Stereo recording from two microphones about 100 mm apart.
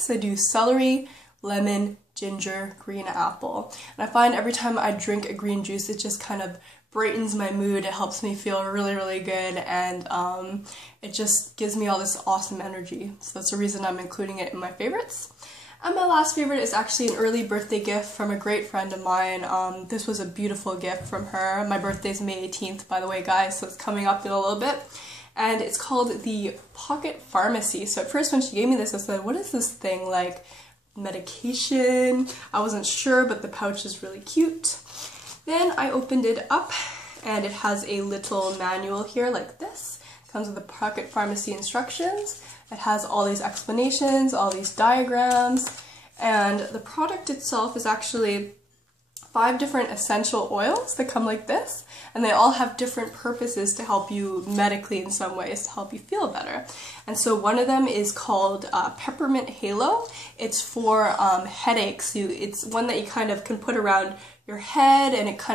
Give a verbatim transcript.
So I do celery, lemon, ginger, green apple. And I find every time I drink a green juice, it just kind of brightens my mood. It helps me feel really, really good, and um, it just gives me all this awesome energy. So that's the reason I'm including it in my favorites. And my last favorite is actually an early birthday gift from a great friend of mine. Um, this was a beautiful gift from her. My birthday's May eighteenth, by the way, guys, so it's coming up in a little bit. And it's called the Pocket Pharmacy. So at first when she gave me this, I said, what is this thing, like medication? I wasn't sure, but the pouch is really cute. Then I opened it up, and it has a little manual here like this. It comes with the Pocket Pharmacy instructions. It has all these explanations, all these diagrams, and the product itself is actually five different essential oils that come like this, and they all have different purposes to help you medically in some ways, to help you feel better. And so one of them is called uh, Peppermint Halo. It's for um, headaches. You, it's one that you kind of can put around your head, and it kind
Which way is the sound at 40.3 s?
5° left (ahead or behind).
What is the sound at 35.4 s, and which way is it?
Speech, centre (ahead or behind).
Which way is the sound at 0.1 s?
5° right (ahead or behind).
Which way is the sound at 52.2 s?
5° left (ahead or behind).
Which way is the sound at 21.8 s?
Centre (ahead or behind).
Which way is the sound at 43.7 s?
20° left (ahead or behind).